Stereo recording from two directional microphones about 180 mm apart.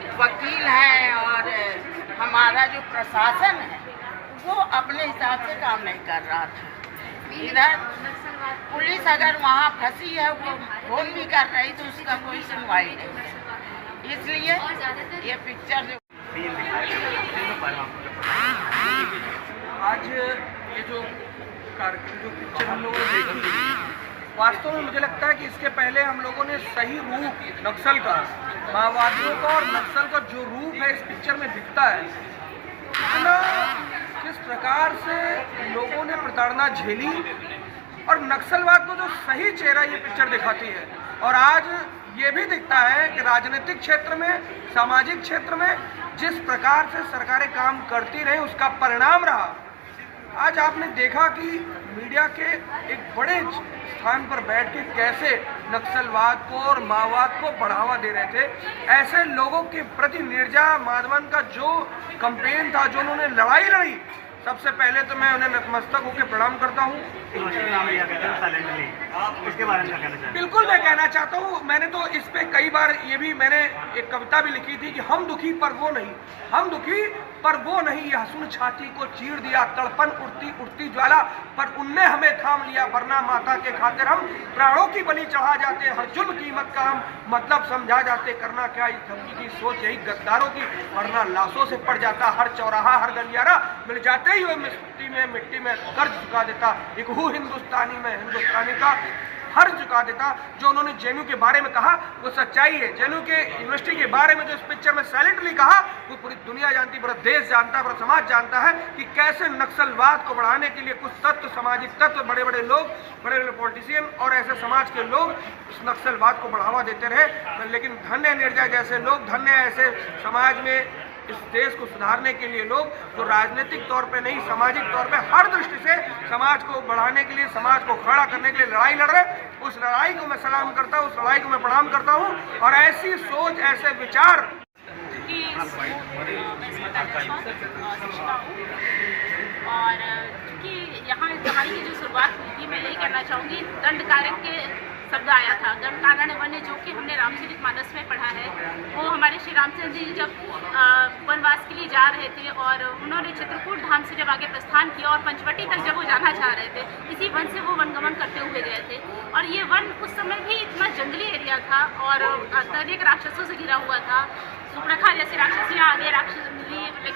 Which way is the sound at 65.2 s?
10° left (ahead or behind).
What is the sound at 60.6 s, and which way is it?
Speech, centre (ahead or behind).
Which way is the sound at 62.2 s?
15° left (ahead or behind).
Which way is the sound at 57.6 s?
5° right (ahead or behind).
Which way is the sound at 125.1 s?
5° right (ahead or behind).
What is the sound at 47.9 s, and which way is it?
Speech, 10° left (ahead or behind).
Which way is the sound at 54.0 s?
10° left (ahead or behind).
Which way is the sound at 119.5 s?
5° right (ahead or behind).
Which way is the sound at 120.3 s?
5° right (ahead or behind).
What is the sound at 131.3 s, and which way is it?
A man's voice, 5° right (ahead or behind).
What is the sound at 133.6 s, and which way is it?
A man's voice, 5° right (ahead or behind).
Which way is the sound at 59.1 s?
15° left (ahead or behind).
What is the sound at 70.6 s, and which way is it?
Speech, 15° left (ahead or behind).